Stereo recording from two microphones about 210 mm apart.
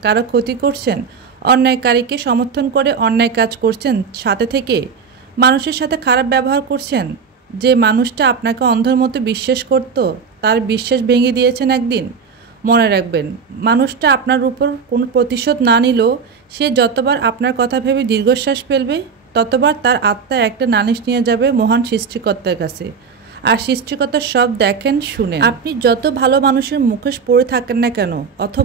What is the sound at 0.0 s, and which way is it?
Speech, 50° right (ahead or behind).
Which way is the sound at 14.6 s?
50° right (ahead or behind).